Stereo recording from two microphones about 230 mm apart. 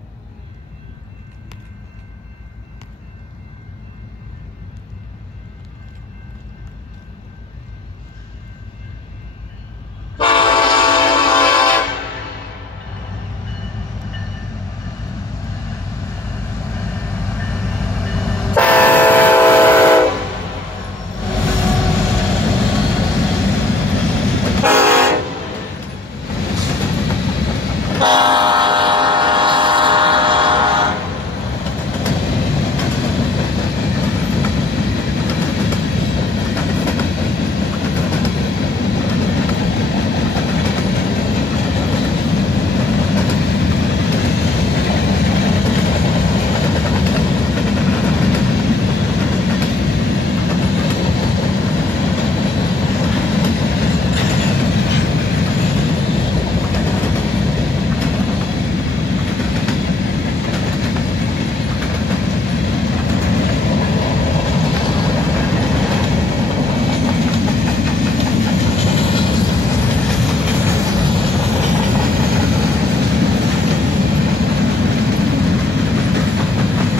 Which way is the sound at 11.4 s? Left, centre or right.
Centre.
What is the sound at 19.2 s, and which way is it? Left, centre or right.
Train, centre.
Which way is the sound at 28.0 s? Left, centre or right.
Centre.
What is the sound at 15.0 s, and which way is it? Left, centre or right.
Vehicle, centre.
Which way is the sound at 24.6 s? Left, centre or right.
Centre.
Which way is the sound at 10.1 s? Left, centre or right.
Left.